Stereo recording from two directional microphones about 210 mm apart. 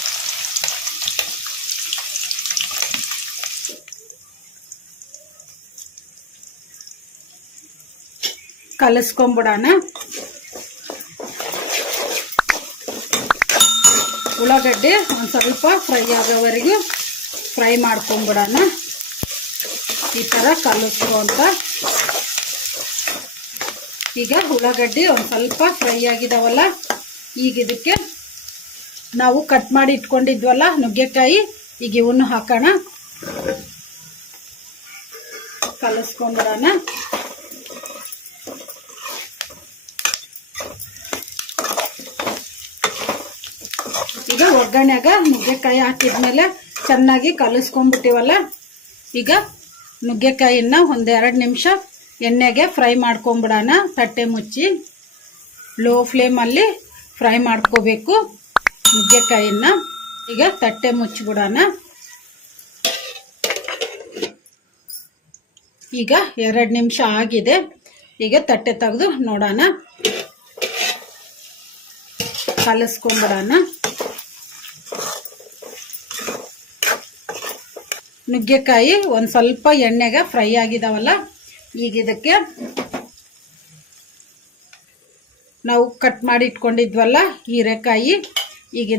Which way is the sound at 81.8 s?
50° left (ahead or behind).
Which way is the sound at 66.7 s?
35° left (ahead or behind).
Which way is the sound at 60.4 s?
40° left (ahead or behind).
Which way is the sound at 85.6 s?
45° left (ahead or behind).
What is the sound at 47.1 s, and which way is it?
A woman's voice, 50° left (ahead or behind).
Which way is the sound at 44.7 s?
50° left (ahead or behind).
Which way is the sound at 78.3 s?
45° left (ahead or behind).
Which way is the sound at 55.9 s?
35° left (ahead or behind).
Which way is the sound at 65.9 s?
35° left (ahead or behind).